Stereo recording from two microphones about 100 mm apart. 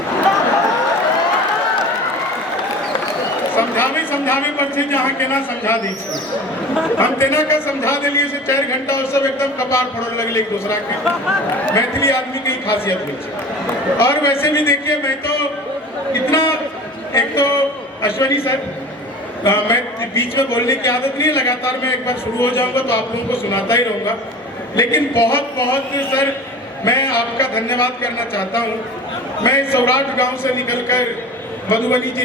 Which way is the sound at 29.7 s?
25° left (ahead or behind).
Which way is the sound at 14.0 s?
25° left (ahead or behind).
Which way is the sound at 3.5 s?
20° left (ahead or behind).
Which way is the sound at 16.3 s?
25° left (ahead or behind).